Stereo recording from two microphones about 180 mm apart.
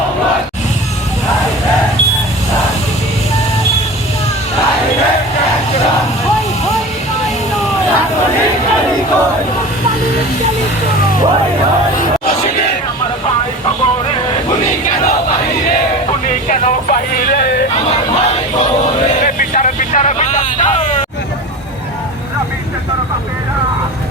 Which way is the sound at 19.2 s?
45° left (ahead or behind).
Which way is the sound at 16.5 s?
45° left (ahead or behind).